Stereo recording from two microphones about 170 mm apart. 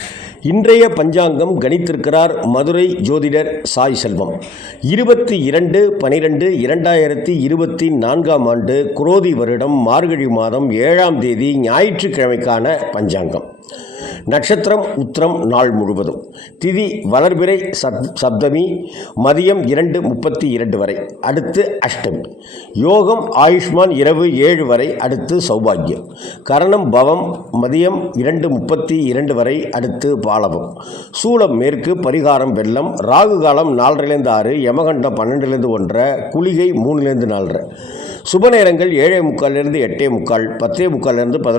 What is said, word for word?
இன்றைய பஞ்சாங்கம் கணித்திருக்கிறார் மதுரை ஜோதிடர் சாய் செல்வம். இருபத்தி இரண்டு பனிரெண்டு இரண்டாயிரத்தி இருபத்தி நான்காம் ஆண்டு குரோதி வருடம் மார்கழி மாதம் ஏழாம் தேதி ஞாயிற்றுக்கிழமைக்கான பஞ்சாங்கம். நட்சத்திரம் உத்திரம் நாள் முழுவதும். திதி வளர்பிறை சப் சப்தமி மதியம் இரண்டு முப்பத்தி இரண்டு வரை, அடுத்து அஷ்டமி. யோகம் ஆயுஷ்மான் இரவு ஏழு வரை, அடுத்து சௌபாகியம். கரணம் பவம் மதியம் இரண்டு முப்பத்தி இரண்டு வரை, அடுத்து பாலவம். சூலம் மேற்கு, பரிகாரம் வெள்ளம். ராகு காலம் நாலரைலேருந்து ஆறு, யமகண்டம் பன்னெண்டுலேருந்து ஒன்றரை, குளிகை மூணுலேருந்து நாலரை. சுப நேரங்கள் ஏழே முக்காலிலிருந்து எட்டே முக்கால், பத்தே முக்காலிலிருந்து பதினொன்று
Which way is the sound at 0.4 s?
30° left (ahead or behind).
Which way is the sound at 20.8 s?
35° left (ahead or behind).